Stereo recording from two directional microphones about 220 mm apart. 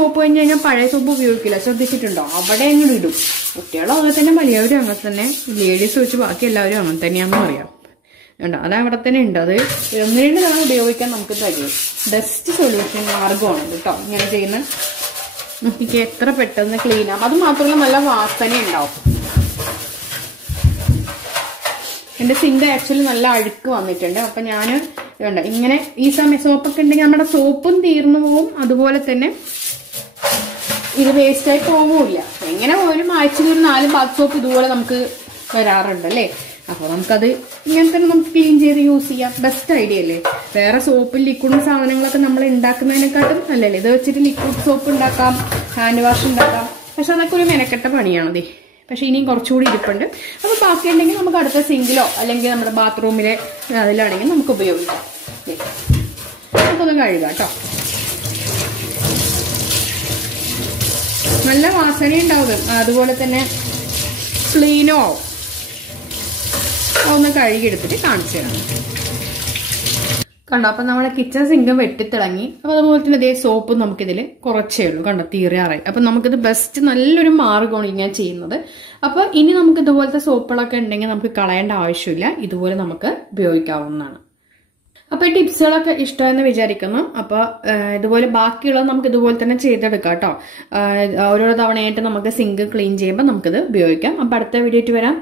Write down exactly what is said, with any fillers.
Soap കഴിഞ്ഞ് കഴിഞ്ഞാൽ പഴയ സോപ്പ് ഉപയോഗിക്കില്ല, ശ്രദ്ധിച്ചിട്ടുണ്ടോ? അവിടെ എങ്ങനെ ഇടും. കുട്ടികളും അങ്ങനെ തന്നെ, വലിയവരും അങ്ങനെ തന്നെ, ലേഡീസ് വെച്ച് ബാക്കി എല്ലാവരും അങ്ങനെ തന്നെയാണെന്ന് പറയാം. ഉണ്ടോ? അത് അവിടെ തന്നെ ഉണ്ട്. അത് ഒന്ന് രണ്ട് തവണ ഉപയോഗിക്കാൻ നമുക്ക് കഴിയും. ബെസ്റ്റ് സൊല്യൂഷൻ മാർഗമാണ് കേട്ടോ ഇങ്ങനെ ചെയ്യുന്ന. നമുക്ക് എത്ര പെട്ടെന്ന് ക്ലീൻ ആവും. അത് മാത്രമല്ല നല്ല വാസന ഉണ്ടാവും. എന്റെ സിങ്ക് ആക്ച്വലി നല്ല അഴുക്ക് വന്നിട്ടുണ്ട്. അപ്പൊ ഞാൻ വേണ്ട ഇങ്ങനെ ഈ സമയം സോപ്പൊക്കെ ഉണ്ടെങ്കിൽ നമ്മുടെ സോപ്പും തീർന്നു പോവും, അതുപോലെ തന്നെ ഇത് വേസ്റ്റായി പോവില്ല. എങ്ങനെ പോലും ആഴ്ചയിൽ ഒരു നാല് ബാത്ത് സോപ്പ് ഇതുപോലെ നമുക്ക് വരാറുണ്ട് അല്ലേ. അപ്പൊ നമുക്കത് ഇങ്ങനെ തന്നെ നമുക്ക് ക്ലീൻ ചെയ്ത് യൂസ് ചെയ്യാം. ബെസ്റ്റ് ഐഡിയ അല്ലേ? വേറെ സോപ്പും ലിക്വിഡും സാധനങ്ങളൊക്കെ നമ്മൾ ഉണ്ടാക്കുന്നതിനെക്കാട്ടും നല്ലല്ലേ ഇത് വെച്ചിട്ട് ലിക്വിഡ് സോപ്പ് ഉണ്ടാക്കാം, ഹാൻഡ് വാഷ് ഉണ്ടാക്കാം. പക്ഷെ അതൊക്കെ ഒരു മെനക്കെട്ട പണിയാണതേ. പക്ഷെ ഇനിയും കുറച്ചുകൂടി ഇരിപ്പുണ്ട്. അപ്പൊ ബാക്കി ഉണ്ടെങ്കിൽ നമുക്ക് അടുത്ത സിങ്കിലോ അല്ലെങ്കിൽ നമ്മുടെ ബാത്റൂമിലെ അതിലാണെങ്കിൽ നമുക്ക് ഉപയോഗിക്കാം. നമുക്കൊന്ന് കഴുകാം കേട്ടോ. നല്ല വാസന ഉണ്ടാവും. അതുപോലെ തന്നെ ക്ലീനോ ആവും. ഒന്ന് കഴുകിയെടുത്തിട്ട് കാണിച്ചു തരാം. കണ്ടോ? അപ്പൊ നമ്മളെ കിച്ചൺ സിങ്ക് വെട്ടിത്തിളങ്ങി. അപ്പൊ അതുപോലെ തന്നെ ഇതേ സോപ്പ് നമുക്കിതിൽ കുറച്ചേ ഉള്ളൂ. കണ്ടോ? തീരാറായി. അപ്പൊ നമുക്കിത് ബെസ്റ്റ് നല്ലൊരു മാർഗമാണ് ഇങ്ങനെ ചെയ്യുന്നത്. അപ്പൊ ഇനി നമുക്ക് ഇതുപോലത്തെ സോപ്പുകളൊക്കെ ഉണ്ടെങ്കിൽ നമുക്ക് കളയേണ്ട ആവശ്യമില്ല. ഇതുപോലെ നമുക്ക് ഉപയോഗിക്കാവുന്നതാണ്. അപ്പൊ ഈ ടിപ്സുകളൊക്കെ ഇഷ്ടമെന്ന് വിചാരിക്കുന്നു. അപ്പൊ ഇതുപോലെ ബാക്കിയുള്ളത് നമുക്ക് ഇതുപോലെ തന്നെ ചെയ്തെടുക്കാം കേട്ടോ. ഓരോ തവണയായിട്ട് നമുക്ക് സിങ്ക് ക്ലീൻ ചെയ്യുമ്പോൾ നമുക്കിത് ഉപയോഗിക്കാം. അപ്പൊ അടുത്ത വീഡിയോ ആയിട്ട് വരാം.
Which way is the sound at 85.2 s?
20° right (ahead or behind).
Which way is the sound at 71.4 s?
10° right (ahead or behind).